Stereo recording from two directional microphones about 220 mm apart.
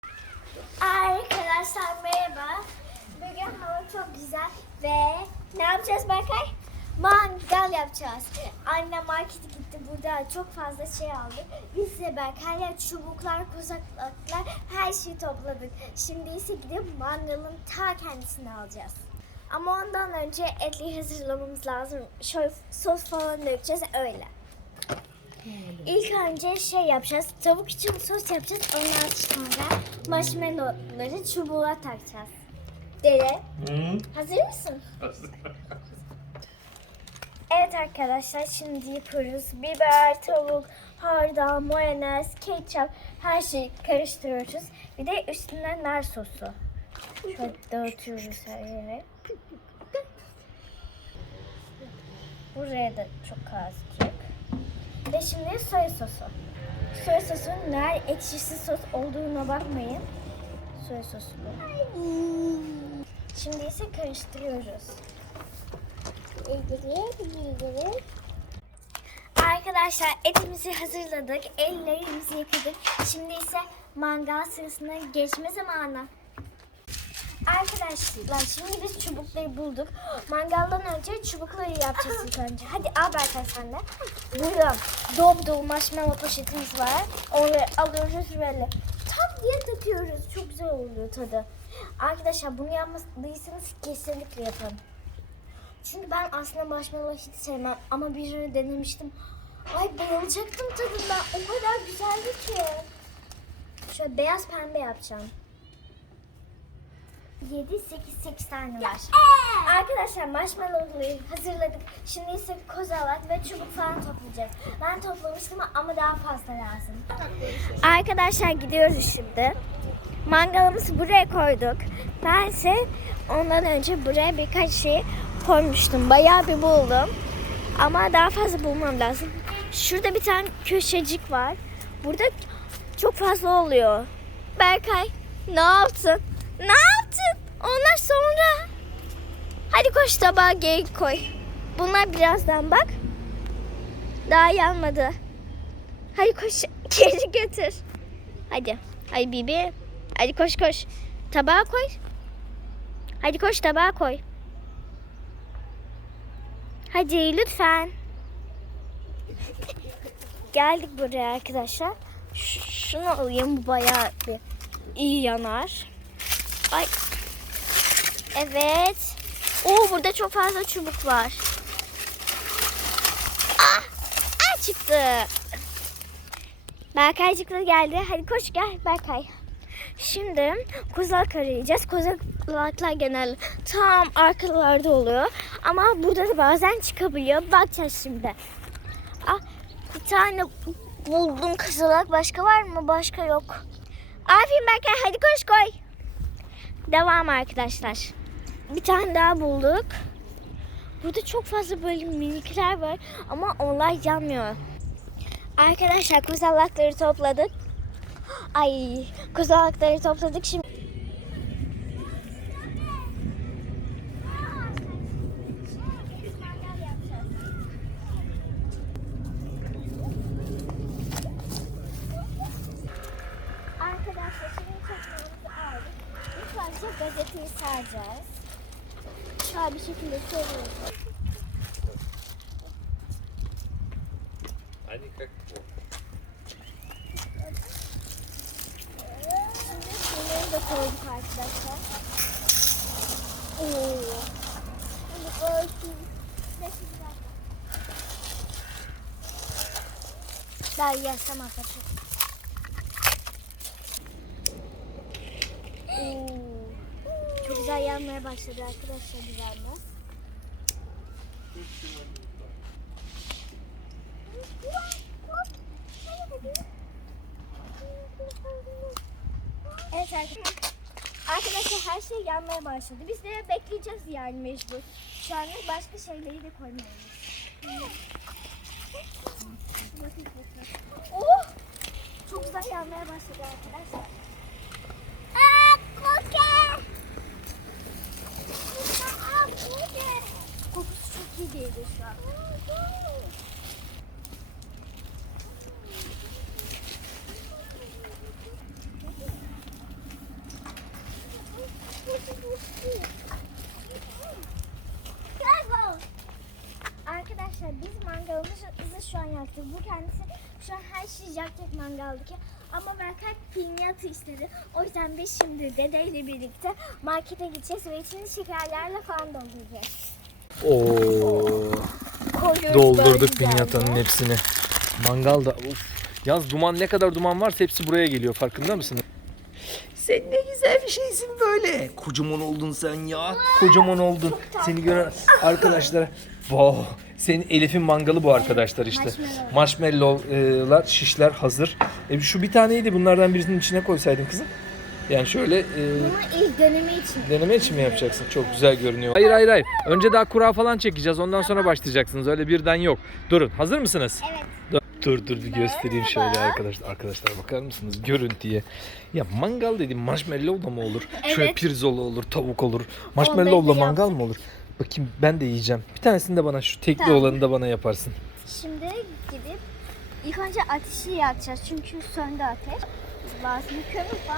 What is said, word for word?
Arkadaşlar merhaba. Bugün hava çok güzel ve ne yapacağız Berkay? Mangal yapacağız. Annem markete gitti. Burada çok fazla şey aldık. Biz de Berkay'la çubuklar, kozalaklar her şeyi topladık. Şimdi ise gidip mangalın ta kendisini alacağız. Ama ondan önce etli hazırlamamız lazım. Şöyle sos falan dökeceğiz öyle. İlk önce şey yapacağız. Tavuk için sos yapacağız. Ondan sonra marshmallowları çubuğa takacağız. Dede, hmm. hazır mısın? Hazır. Evet arkadaşlar, şimdi yapıyoruz. Biber, tavuk, hardal, mayonez, ketçap, her şeyi karıştırıyoruz. Bir de üstüne nar sosu. Şöyle dağıtıyoruz her yere. Buraya da çok azıcık. Ve şimdi soya sosu. Soya sosunun nar ekşisi sos olduğuna bakmayın. Soya sosu bu. Şimdi ise karıştırıyoruz. Arkadaşlar etimizi hazırladık. Ellerimizi yıkadık. Şimdi ise mangal sırasına geçme zamanı. Arkadaşlar şimdi biz çubukları bulduk. Mangaldan önce çubukları yapacağız ilk önce. Hadi al Berkay sen de. Burada dop dolu marshmallow poşetimiz var. Onları alıyoruz böyle tam diye takıyoruz. Çok güzel oluyor tadı. Arkadaşlar bunu yapmadıysanız kesinlikle yapın. Çünkü ben aslında marshmallow hiç sevmem ama bir ara denemiştim. Ay bayılacaktım tadından. O kadar güzeldi ki. Şöyle beyaz pembe yapacağım. yedi sekiz sekiz tane var. Ee! Arkadaşlar marshmallow'ları hazırladık. Şimdi ise kozalak ve çubuk falan toplayacağız. Ben toplamıştım ama daha fazla lazım. Arkadaşlar gidiyoruz şimdi. Mangalımızı buraya koyduk. Ben ise ondan önce buraya birkaç şey koymuştum. Bayağı bir buldum. Ama daha fazla bulmam lazım. Şurada bir tane köşecik var. Burada çok fazla oluyor. Berkay ne yaptın? Ne yaptın? Onlar sonra. Hadi koş tabağa geri koy. Bunlar birazdan bak. Daha yanmadı. Hadi koş geri götür. Hadi. Hadi Bibi. Hadi koş koş. Tabağa koy. Hadi koş tabağa koy. Hadi lütfen. Geldik buraya arkadaşlar. Ş- şunu alayım. Bu bayağı bir iyi yanar. Ay. Evet. Oo burada çok fazla çubuk var. Ah! Ah çıktı. Berkaycıkla geldi. Hadi koş gel Berkay. Şimdi kozalak arayacağız. Kozalaklar genel tam arkalarda oluyor. Ama burada da bazen çıkabiliyor. Bakacağız şimdi. Ah, bir tane buldum kozalak. Başka var mı? Başka yok. Aferin Berkay, hadi koş koy. Devam arkadaşlar. Bir tane daha bulduk. Burada çok fazla böyle minikler var ama onlar yanmıyor. Arkadaşlar kozalakları topladık. Ay kozalakları topladık şimdi. Arkadaşlar şimdi toplumumuzu aldık. İlk başta gazeteyi saracağız. Şöyle bir şekilde sarıyoruz. Hadi kalk. Şimdi bunları da koyduk arkadaşlar. Oo. Şimdi koyduk. Daha yersem arkadaşlar. Oo. Çok güzel yanmaya başladı arkadaşlar, güzel mi? Evet arkadaşlar her şey yanmaya başladı. Biz de bekleyeceğiz yani mecbur. Şu anda başka şeyleri de koymalıyız. Oh! Çok güzel yanmaya başladı arkadaşlar. Aa, koke! Aa, koke! Kokusu çok iyi geliyor şu an. Arkadaşlar biz mangalımızı şu an yaktık. Bu kendisi şu an her şeyi yakacak mangaldaki. Ama Berkay pinyatı istedi. O yüzden biz şimdi dedeyle birlikte markete gideceğiz ve içini şekerlerle falan dolduracağız. Oo. Doldurduk pinyatanın hepsini. Mangalda. Of. Yaz duman, ne kadar duman varsa hepsi buraya geliyor, farkında mısın? Sen ne güzel bir şeysin böyle. Kocaman oldun sen ya. Kocaman oldun. Seni gören arkadaşlara. Wow. Senin Elif'in mangalı bu arkadaşlar işte. Marshmallow'lar, şişler hazır. E şu bir taneydi, bunlardan birisinin içine koysaydın kızım. Yani şöyle... E, Bunu ilk deneme için. Deneme için mi yapacaksın? Çok güzel görünüyor. Hayır hayır hayır. Önce daha kura falan çekeceğiz. Ondan sonra başlayacaksınız. Öyle birden yok. Durun. Hazır mısınız? Evet. Dur dur bir göstereyim şöyle arkadaşlar. Arkadaşlar bakar mısınız görüntüye? Ya mangal dedim, marshmallow da mı olur? Evet. Şöyle pirzola olur, tavuk olur. Marshmallow'la mangal mı olur? Bakayım ben de yiyeceğim. Bir tanesini de bana, şu tekli tamam. olanı da bana yaparsın. Şimdi gidip ilk önce ateşi yakacağız. Çünkü söndü ateş. Bazı kömür var.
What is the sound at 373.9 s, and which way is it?
Speech, 45° left (ahead or behind).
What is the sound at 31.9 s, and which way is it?
A woman's voice, 5° left (ahead or behind).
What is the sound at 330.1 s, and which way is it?
A woman's voice, 5° left (ahead or behind).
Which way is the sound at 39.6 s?
15° left (ahead or behind).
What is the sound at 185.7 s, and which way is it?
Speech, 15° right (ahead or behind).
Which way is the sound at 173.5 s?
5° left (ahead or behind).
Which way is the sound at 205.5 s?
45° left (ahead or behind).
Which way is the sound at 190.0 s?
Centre (ahead or behind).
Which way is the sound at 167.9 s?
40° left (ahead or behind).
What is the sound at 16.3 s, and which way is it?
A child's voice, 15° left (ahead or behind).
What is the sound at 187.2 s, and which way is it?
A woman's voice, 5° right (ahead or behind).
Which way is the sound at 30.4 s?
15° right (ahead or behind).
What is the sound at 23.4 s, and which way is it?
A woman's voice, 15° left (ahead or behind).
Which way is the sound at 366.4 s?
Centre (ahead or behind).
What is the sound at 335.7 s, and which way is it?
Speech, 15° left (ahead or behind).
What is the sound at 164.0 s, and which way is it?
Speech, 10° left (ahead or behind).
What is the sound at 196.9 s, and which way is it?
Speech, 5° left (ahead or behind).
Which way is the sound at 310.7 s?
10° left (ahead or behind).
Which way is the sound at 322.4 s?
15° left (ahead or behind).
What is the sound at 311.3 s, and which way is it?
Speech, centre (ahead or behind).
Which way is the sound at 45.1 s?
Centre (ahead or behind).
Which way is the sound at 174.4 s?
Centre (ahead or behind).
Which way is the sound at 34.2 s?
40° left (ahead or behind).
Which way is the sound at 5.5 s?
10° left (ahead or behind).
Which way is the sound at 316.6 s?
25° left (ahead or behind).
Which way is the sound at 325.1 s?
5° left (ahead or behind).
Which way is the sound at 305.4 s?
45° right (ahead or behind).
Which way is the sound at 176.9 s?
5° right (ahead or behind).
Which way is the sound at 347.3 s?
10° left (ahead or behind).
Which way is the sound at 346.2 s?
40° right (ahead or behind).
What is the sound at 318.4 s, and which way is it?
Speech, 10° right (ahead or behind).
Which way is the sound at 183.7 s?
20° left (ahead or behind).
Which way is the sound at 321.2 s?
15° left (ahead or behind).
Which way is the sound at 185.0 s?
5° left (ahead or behind).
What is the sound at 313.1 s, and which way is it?
Speech, 45° left (ahead or behind).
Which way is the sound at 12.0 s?
10° left (ahead or behind).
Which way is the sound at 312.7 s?
25° left (ahead or behind).